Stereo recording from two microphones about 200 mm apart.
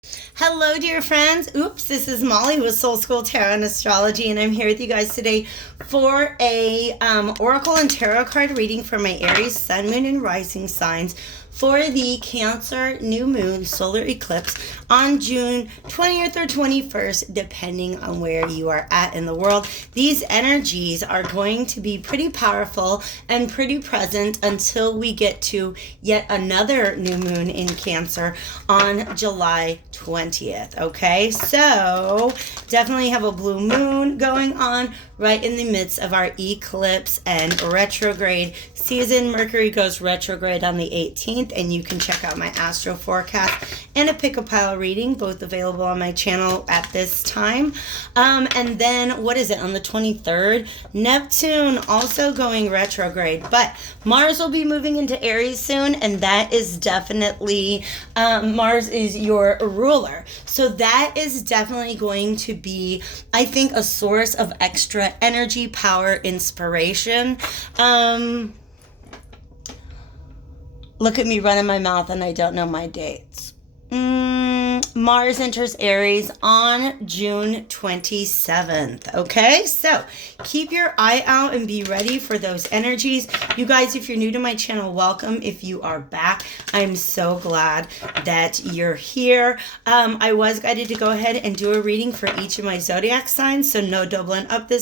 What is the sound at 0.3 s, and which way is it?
A woman's voice, 60° right (ahead or behind).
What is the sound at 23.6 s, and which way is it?
Speech, 50° right (ahead or behind).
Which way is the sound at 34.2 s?
45° right (ahead or behind).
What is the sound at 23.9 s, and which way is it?
Speech, 45° right (ahead or behind).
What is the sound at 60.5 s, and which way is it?
A woman's voice, 45° right (ahead or behind).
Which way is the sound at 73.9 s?
30° left (ahead or behind).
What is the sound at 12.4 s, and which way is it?
Speech, 50° right (ahead or behind).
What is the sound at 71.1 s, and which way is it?
Speech, 30° left (ahead or behind).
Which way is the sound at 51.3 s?
40° right (ahead or behind).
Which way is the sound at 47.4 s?
45° right (ahead or behind).